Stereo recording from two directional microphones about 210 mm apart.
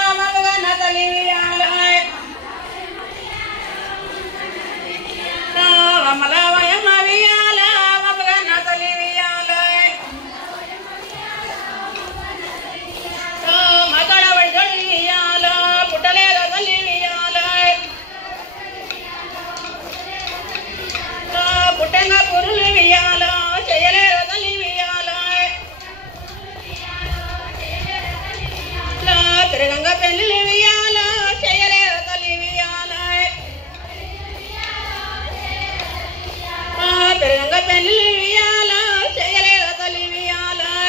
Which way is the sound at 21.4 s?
5° left (ahead or behind).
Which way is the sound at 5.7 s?
35° right (ahead or behind).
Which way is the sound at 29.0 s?
5° left (ahead or behind).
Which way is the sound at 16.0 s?
5° left (ahead or behind).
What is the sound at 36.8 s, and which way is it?
Yodeling, 5° left (ahead or behind).